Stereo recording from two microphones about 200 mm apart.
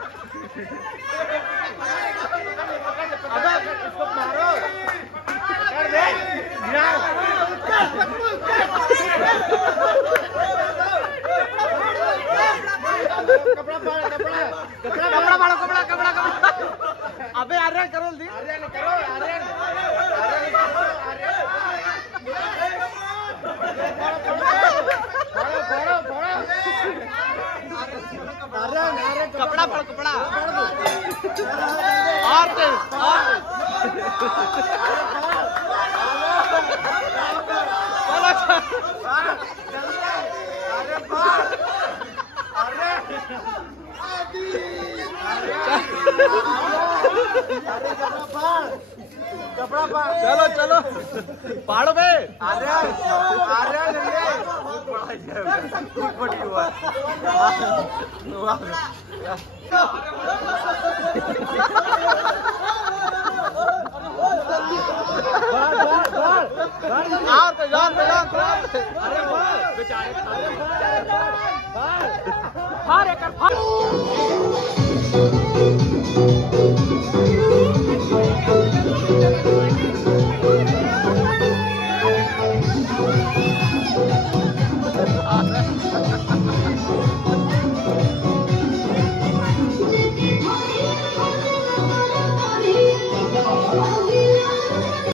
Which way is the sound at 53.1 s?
30° right (ahead or behind).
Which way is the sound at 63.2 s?
15° right (ahead or behind).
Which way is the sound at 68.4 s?
20° right (ahead or behind).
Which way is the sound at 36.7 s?
10° right (ahead or behind).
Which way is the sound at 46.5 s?
30° right (ahead or behind).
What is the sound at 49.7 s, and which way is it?
Speech, 10° right (ahead or behind).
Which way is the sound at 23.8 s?
Centre (ahead or behind).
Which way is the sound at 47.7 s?
5° right (ahead or behind).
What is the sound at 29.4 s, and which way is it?
Chatter, 5° right (ahead or behind).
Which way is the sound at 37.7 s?
5° right (ahead or behind).